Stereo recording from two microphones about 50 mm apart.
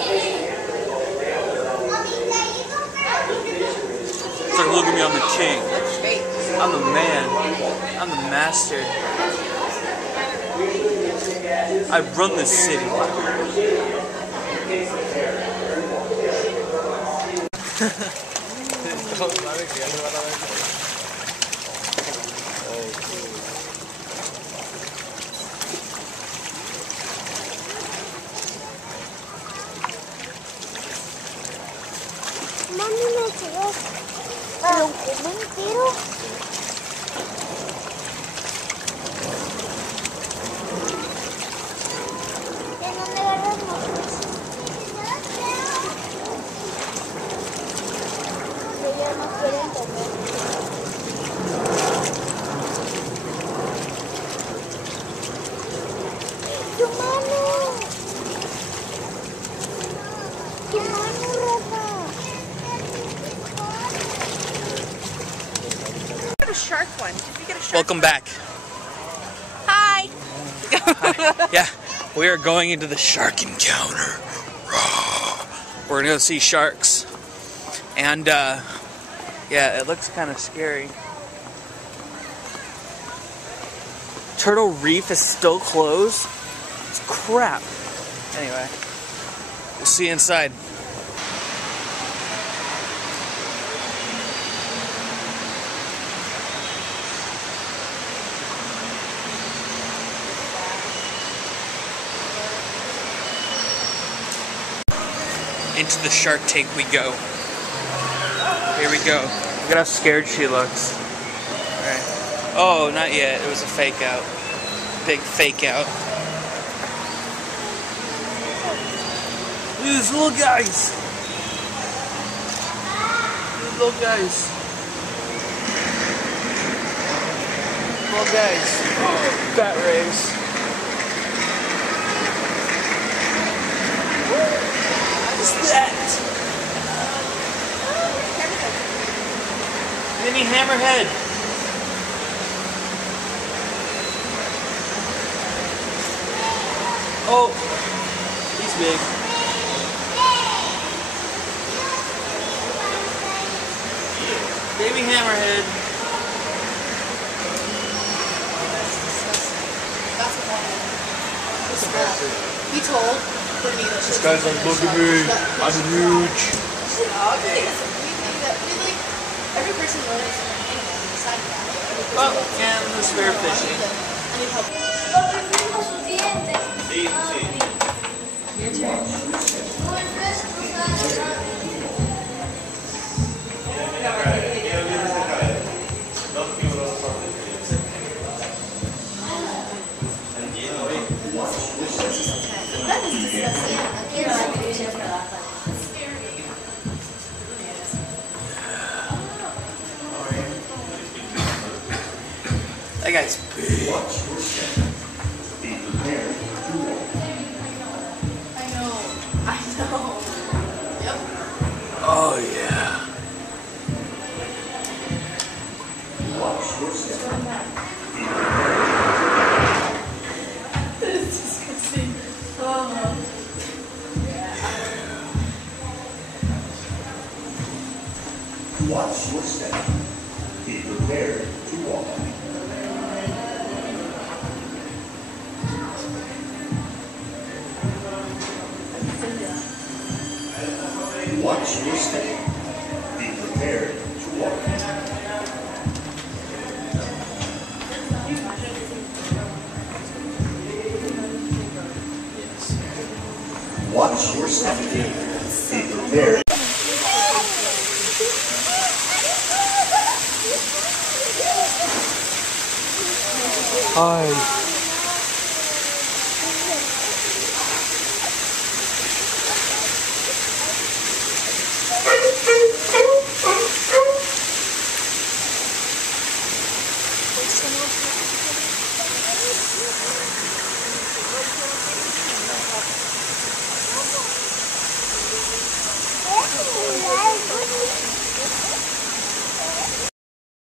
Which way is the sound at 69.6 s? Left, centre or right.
Right.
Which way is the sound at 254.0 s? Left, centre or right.
Right.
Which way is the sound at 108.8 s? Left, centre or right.
Centre.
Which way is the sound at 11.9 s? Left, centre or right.
Centre.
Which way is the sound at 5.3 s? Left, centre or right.
Centre.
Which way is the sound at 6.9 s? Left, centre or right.
Centre.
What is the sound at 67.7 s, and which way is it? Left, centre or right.
Speech, centre.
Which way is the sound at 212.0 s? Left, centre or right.
Centre.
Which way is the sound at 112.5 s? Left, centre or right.
Centre.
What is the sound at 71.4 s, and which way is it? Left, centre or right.
Speech, centre.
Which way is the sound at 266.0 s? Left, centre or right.
Centre.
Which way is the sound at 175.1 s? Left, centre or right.
Centre.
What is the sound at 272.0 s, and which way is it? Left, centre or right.
Music, centre.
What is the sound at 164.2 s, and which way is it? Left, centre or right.
Speech, centre.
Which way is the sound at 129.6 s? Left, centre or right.
Centre.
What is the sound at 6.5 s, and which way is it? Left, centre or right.
Speech, centre.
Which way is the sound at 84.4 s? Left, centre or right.
Left.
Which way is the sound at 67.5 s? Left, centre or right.
Centre.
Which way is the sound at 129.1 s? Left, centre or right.
Centre.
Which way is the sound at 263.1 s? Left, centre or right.
Centre.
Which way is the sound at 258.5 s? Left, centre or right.
Centre.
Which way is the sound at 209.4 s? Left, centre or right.
Right.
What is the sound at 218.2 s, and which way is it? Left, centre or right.
Vehicle, centre.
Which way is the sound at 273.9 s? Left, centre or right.
Centre.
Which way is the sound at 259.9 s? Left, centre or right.
Centre.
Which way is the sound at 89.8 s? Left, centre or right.
Centre.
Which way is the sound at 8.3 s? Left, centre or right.
Centre.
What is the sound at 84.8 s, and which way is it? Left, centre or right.
Speech, left.